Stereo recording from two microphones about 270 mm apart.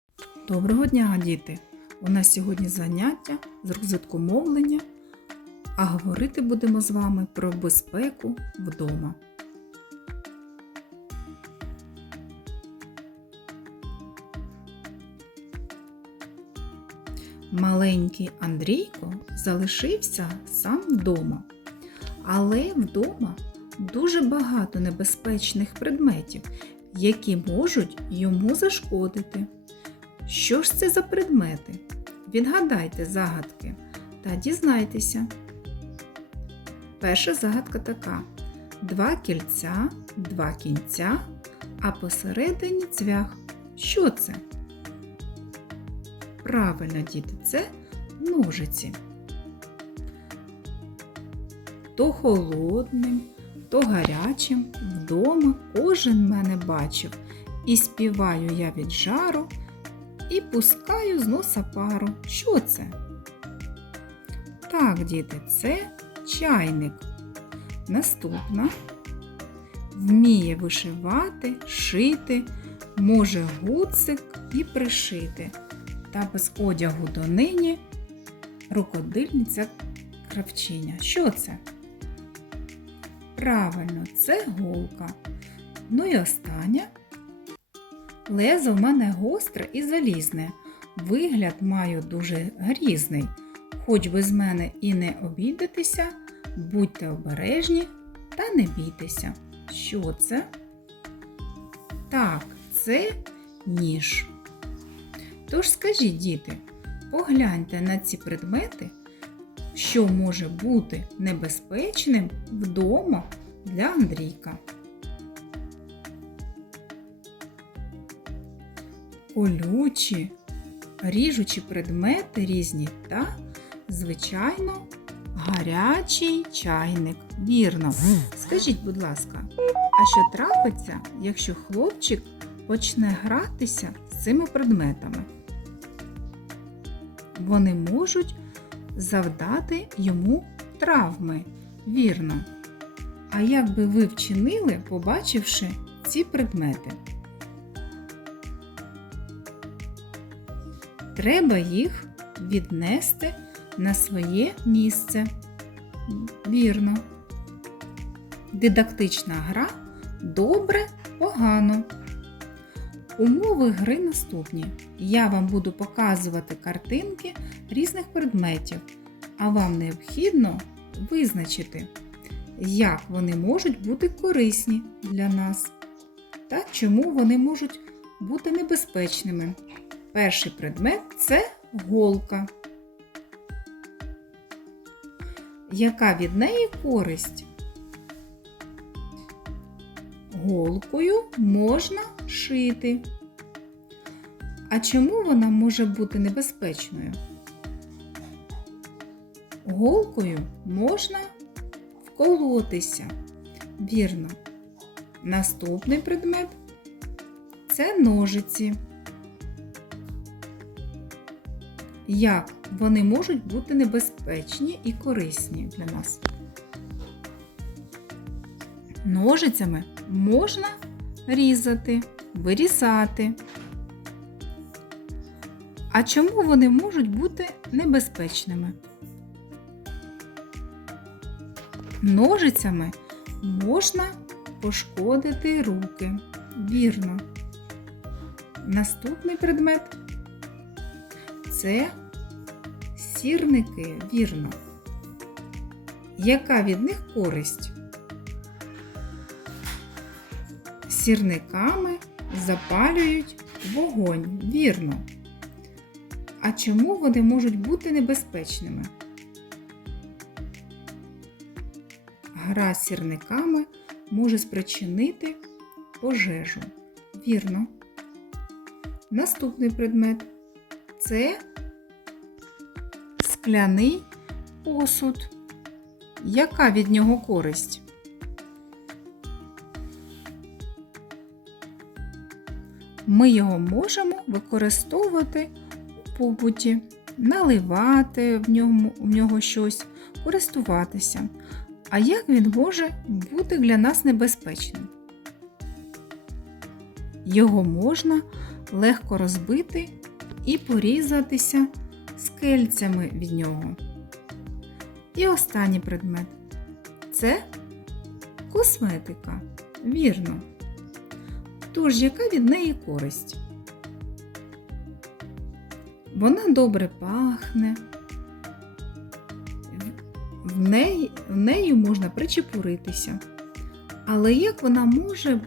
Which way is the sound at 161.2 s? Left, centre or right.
Left.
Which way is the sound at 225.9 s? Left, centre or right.
Left.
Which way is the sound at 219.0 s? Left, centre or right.
Left.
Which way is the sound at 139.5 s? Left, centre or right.
Left.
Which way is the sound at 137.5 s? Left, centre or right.
Left.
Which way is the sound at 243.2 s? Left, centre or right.
Left.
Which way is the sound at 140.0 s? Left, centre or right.
Left.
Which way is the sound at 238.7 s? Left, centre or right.
Left.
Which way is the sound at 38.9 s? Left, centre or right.
Left.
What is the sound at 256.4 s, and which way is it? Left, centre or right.
Speech, left.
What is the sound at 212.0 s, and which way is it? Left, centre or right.
Speech, left.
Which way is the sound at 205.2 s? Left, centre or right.
Left.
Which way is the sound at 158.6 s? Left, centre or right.
Left.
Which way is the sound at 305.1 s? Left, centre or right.
Left.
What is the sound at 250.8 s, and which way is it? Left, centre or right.
Speech, left.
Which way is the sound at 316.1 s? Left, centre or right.
Left.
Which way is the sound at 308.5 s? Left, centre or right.
Left.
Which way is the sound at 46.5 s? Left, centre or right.
Left.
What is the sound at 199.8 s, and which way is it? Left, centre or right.
Speech, left.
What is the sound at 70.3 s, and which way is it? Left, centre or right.
Speech, left.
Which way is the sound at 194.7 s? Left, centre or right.
Left.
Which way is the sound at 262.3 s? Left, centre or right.
Left.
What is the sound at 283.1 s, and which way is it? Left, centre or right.
Speech, left.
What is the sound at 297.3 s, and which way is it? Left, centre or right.
Speech, left.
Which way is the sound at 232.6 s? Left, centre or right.
Left.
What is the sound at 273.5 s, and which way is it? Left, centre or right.
Speech, left.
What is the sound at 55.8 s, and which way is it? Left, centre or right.
Speech, left.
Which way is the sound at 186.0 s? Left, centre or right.
Left.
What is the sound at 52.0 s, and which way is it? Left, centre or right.
Speech, left.